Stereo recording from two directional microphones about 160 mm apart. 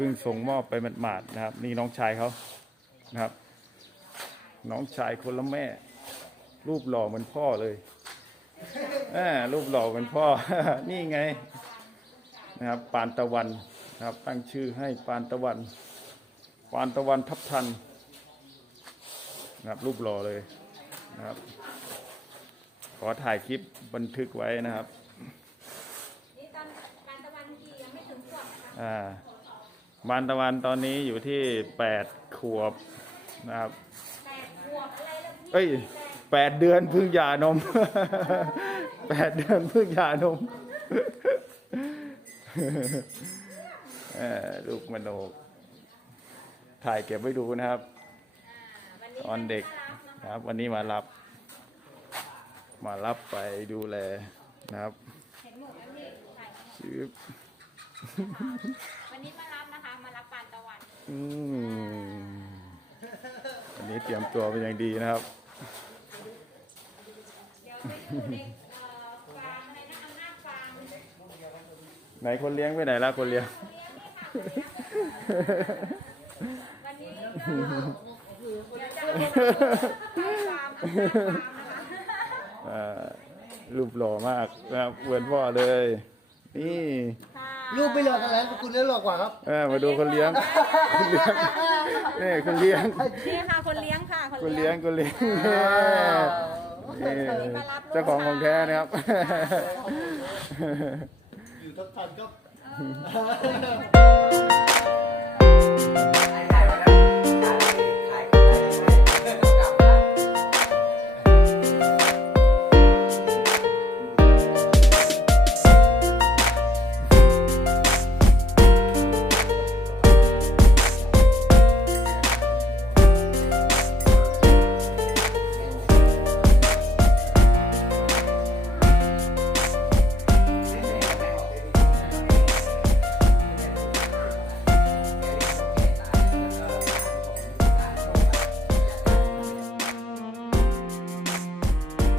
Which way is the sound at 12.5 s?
Centre (ahead or behind).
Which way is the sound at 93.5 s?
50° right (ahead or behind).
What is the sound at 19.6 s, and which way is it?
Speech, centre (ahead or behind).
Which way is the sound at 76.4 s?
25° right (ahead or behind).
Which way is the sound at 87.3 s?
15° left (ahead or behind).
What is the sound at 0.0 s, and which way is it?
Speech, 10° right (ahead or behind).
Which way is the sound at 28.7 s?
Centre (ahead or behind).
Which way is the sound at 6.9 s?
5° right (ahead or behind).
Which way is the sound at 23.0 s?
Centre (ahead or behind).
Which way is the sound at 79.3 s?
10° right (ahead or behind).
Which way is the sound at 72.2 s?
15° left (ahead or behind).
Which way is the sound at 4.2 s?
Centre (ahead or behind).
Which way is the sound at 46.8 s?
Centre (ahead or behind).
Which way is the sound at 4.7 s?
5° right (ahead or behind).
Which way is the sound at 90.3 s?
10° left (ahead or behind).